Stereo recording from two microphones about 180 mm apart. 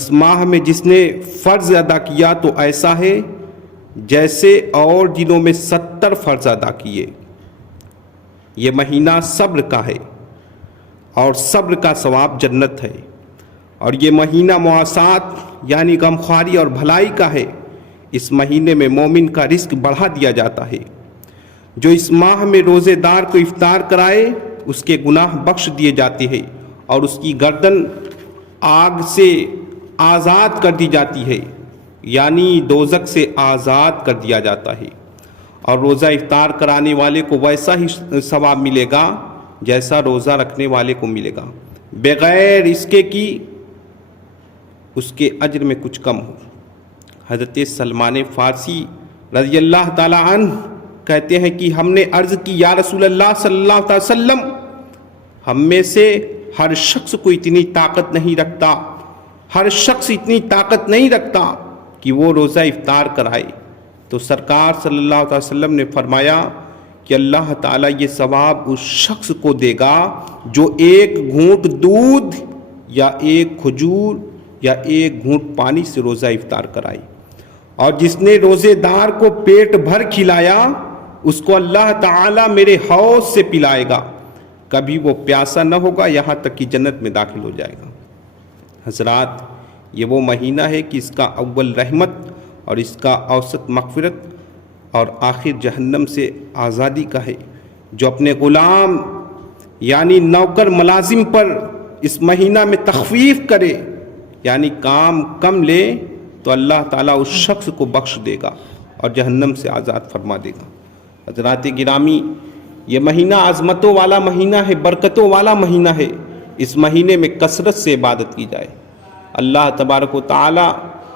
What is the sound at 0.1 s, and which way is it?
A man's voice, 50° left (ahead or behind).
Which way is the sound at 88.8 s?
50° left (ahead or behind).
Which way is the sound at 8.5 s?
50° left (ahead or behind).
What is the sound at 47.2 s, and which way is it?
A man's voice, 45° left (ahead or behind).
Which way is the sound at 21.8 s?
50° left (ahead or behind).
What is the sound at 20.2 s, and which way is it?
A man's voice, 50° left (ahead or behind).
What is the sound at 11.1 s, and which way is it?
A man's voice, 50° left (ahead or behind).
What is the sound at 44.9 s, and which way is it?
A man's voice, 50° left (ahead or behind).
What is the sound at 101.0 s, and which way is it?
A man's voice, 50° left (ahead or behind).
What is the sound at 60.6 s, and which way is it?
A man's voice, 50° left (ahead or behind).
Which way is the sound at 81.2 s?
45° left (ahead or behind).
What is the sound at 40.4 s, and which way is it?
A man's voice, 45° left (ahead or behind).